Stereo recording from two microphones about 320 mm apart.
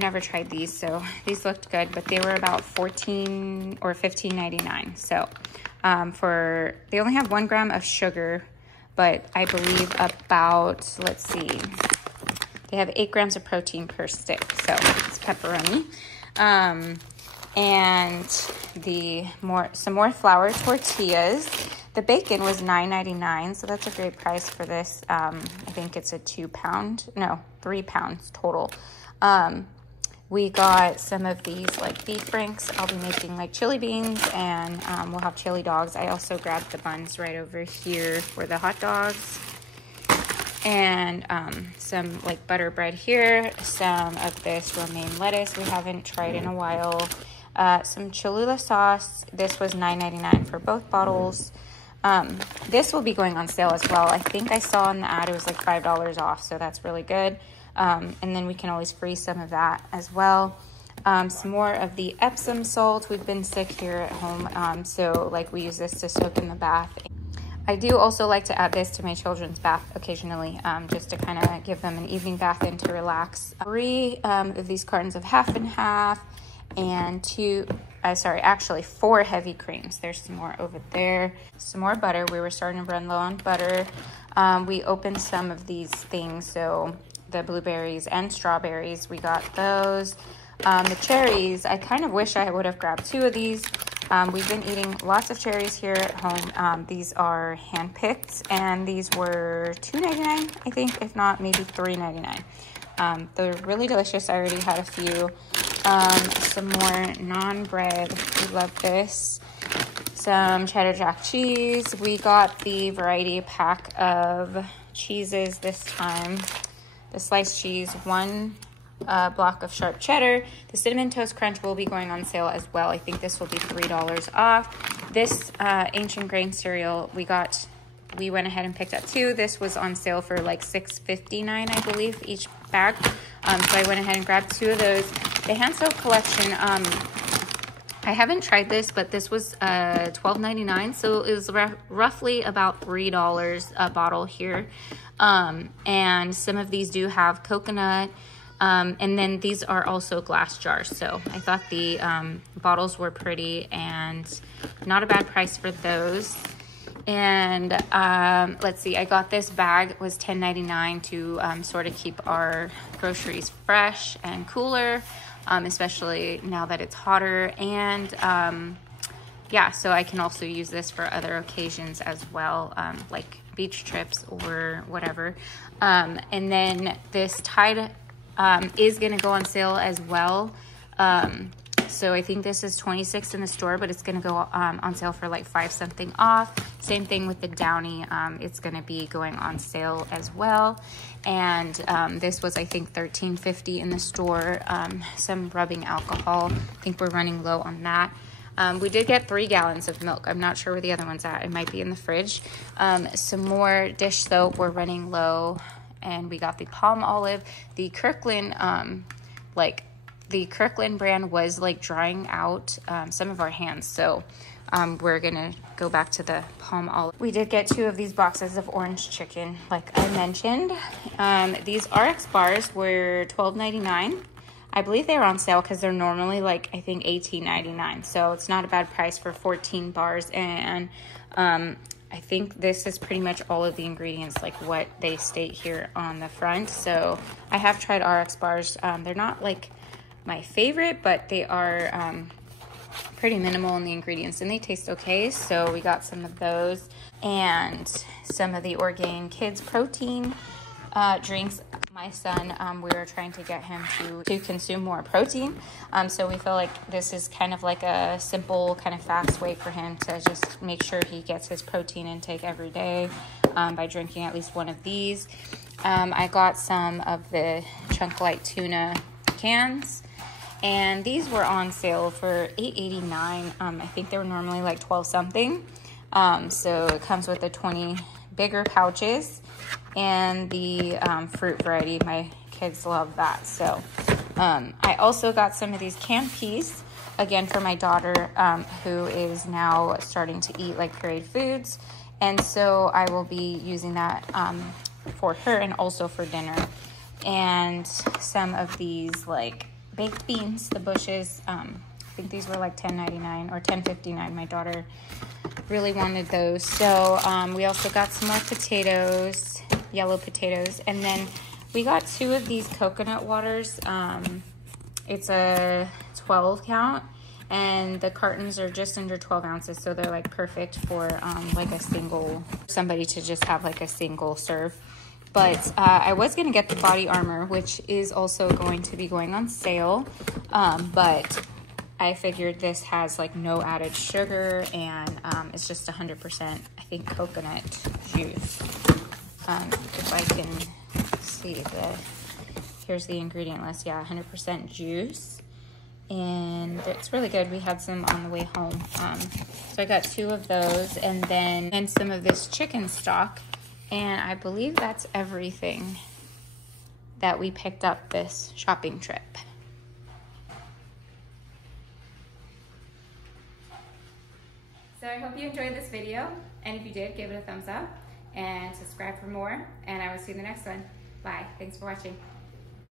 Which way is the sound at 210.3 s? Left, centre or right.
Centre.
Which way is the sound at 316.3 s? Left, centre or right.
Left.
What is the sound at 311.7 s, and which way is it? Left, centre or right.
A woman's voice, centre.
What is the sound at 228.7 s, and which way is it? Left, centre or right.
A woman's voice, centre.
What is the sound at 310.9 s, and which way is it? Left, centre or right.
Speech, left.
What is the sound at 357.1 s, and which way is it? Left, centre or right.
A woman's voice, centre.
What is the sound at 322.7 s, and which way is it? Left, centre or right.
A woman's voice, centre.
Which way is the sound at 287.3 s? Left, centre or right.
Centre.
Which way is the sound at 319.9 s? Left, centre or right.
Centre.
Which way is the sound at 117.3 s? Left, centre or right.
Centre.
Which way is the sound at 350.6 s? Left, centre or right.
Left.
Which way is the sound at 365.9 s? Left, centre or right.
Centre.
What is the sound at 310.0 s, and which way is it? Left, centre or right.
A woman's voice, centre.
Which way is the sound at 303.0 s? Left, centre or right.
Centre.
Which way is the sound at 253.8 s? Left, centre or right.
Centre.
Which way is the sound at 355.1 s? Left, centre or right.
Centre.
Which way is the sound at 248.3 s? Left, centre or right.
Centre.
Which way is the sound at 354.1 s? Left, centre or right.
Centre.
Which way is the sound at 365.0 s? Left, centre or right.
Centre.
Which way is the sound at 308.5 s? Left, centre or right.
Left.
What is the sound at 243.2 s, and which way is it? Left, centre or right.
A woman's voice, centre.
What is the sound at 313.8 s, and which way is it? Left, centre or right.
Speech, centre.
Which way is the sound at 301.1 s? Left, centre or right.
Centre.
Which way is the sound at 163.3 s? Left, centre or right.
Centre.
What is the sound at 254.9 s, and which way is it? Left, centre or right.
Speech, centre.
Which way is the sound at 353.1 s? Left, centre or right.
Centre.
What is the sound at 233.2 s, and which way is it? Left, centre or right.
A woman's voice, centre.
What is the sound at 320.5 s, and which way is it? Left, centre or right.
Speech, left.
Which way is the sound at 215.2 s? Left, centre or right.
Centre.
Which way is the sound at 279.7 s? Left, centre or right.
Centre.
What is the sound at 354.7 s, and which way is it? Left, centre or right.
Speech, left.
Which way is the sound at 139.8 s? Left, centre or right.
Centre.